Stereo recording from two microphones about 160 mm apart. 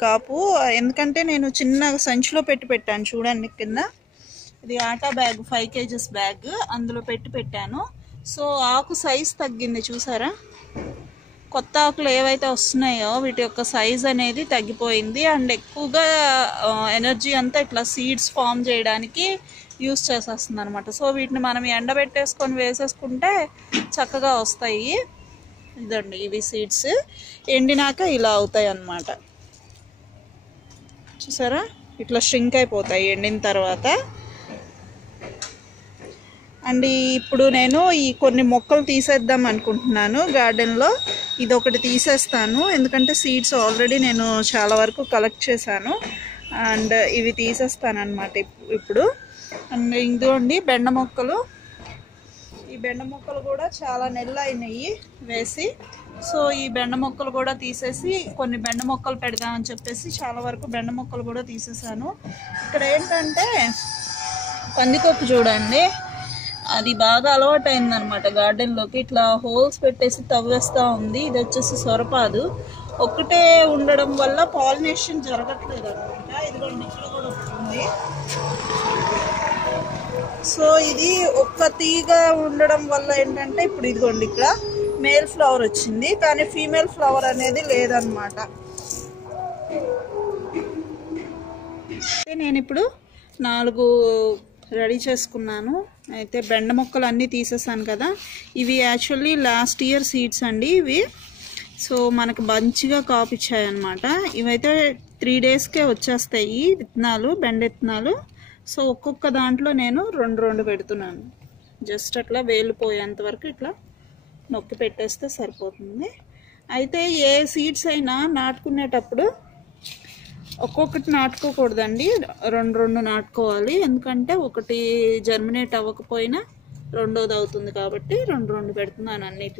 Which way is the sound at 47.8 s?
20° right (ahead or behind).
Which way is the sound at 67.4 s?
20° right (ahead or behind).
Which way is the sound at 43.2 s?
15° left (ahead or behind).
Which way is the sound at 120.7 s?
90° left.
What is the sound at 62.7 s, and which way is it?
Speech, 20° right (ahead or behind).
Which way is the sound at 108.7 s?
60° left (ahead or behind).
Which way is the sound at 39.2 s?
10° left (ahead or behind).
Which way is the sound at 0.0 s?
5° right (ahead or behind).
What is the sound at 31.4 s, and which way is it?
Speech, 15° right (ahead or behind).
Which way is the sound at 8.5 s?
10° right (ahead or behind).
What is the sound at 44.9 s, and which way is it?
A woman's voice, 10° right (ahead or behind).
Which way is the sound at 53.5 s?
10° right (ahead or behind).